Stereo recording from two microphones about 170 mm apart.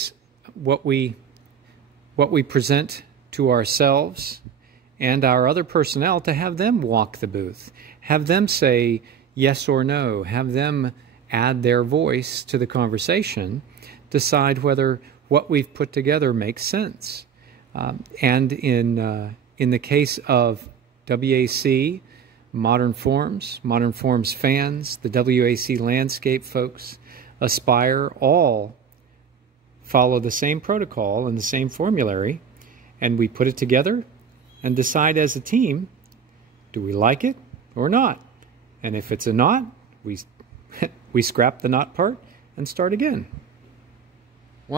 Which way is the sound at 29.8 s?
55° right (ahead or behind).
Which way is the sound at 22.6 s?
70° right (ahead or behind).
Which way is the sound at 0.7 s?
85° right.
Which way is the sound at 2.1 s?
75° right (ahead or behind).